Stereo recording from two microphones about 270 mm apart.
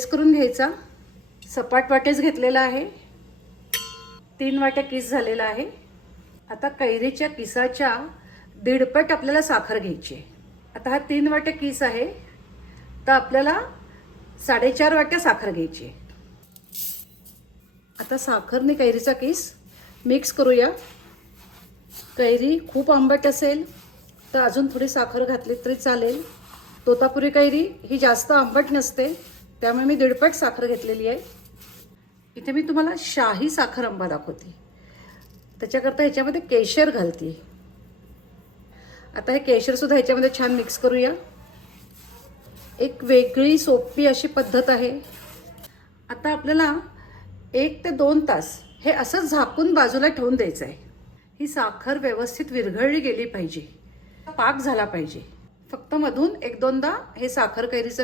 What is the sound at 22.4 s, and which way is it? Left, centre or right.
A woman's voice, left.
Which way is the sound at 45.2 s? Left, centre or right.
Centre.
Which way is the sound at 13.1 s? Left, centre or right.
Centre.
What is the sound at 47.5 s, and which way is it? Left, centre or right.
A woman's voice, centre.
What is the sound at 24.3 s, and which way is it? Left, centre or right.
A woman's voice, left.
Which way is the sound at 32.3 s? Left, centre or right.
Centre.